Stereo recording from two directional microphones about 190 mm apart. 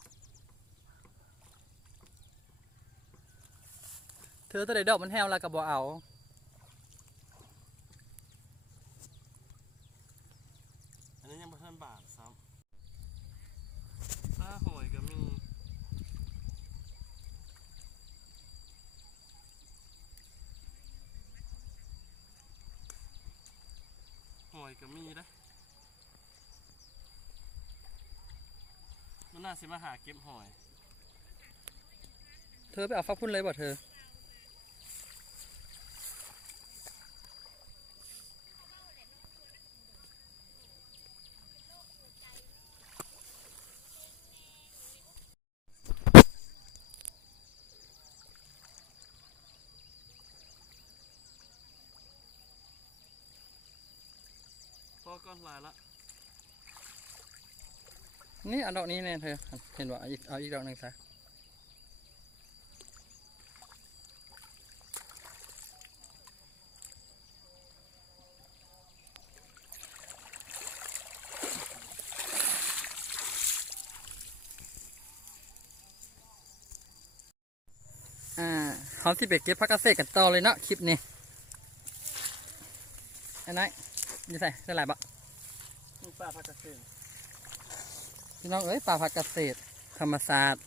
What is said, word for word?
เธอตัวไหนดอกมันแห้วแล้วกับบ่เอาอันนี้ยังไม่ทันบาทซ้ำหน้าหอยก็มีหอยก็มีนะมันน่าสิมาหาเก็บหอยเธอไปเอาฟักพุ่นเลยบ่เธอก้อนลายละนี่อันดอกนี้เนี่ยเธอเห็นว่าเอาอีกเอาอีกดอกหนึ่งซะอ่าเขาที่ไปเก็บผักกาดเศษกันต่อเลยเนาะคลิปนี้อันนั้นนี่ใส่ใส่หลายบะปลาผักกาดเศษพี่น้องเอ้ยปลาผักกาดเศษธรรมศาสตร์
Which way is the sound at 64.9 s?
15° right (ahead or behind).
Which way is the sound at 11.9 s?
5° right (ahead or behind).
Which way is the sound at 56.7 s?
10° right (ahead or behind).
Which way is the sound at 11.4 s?
20° right (ahead or behind).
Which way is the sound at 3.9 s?
5° right (ahead or behind).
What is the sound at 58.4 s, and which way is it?
Speech, 10° right (ahead or behind).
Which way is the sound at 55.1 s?
5° right (ahead or behind).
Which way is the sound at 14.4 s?
5° right (ahead or behind).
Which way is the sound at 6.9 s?
15° right (ahead or behind).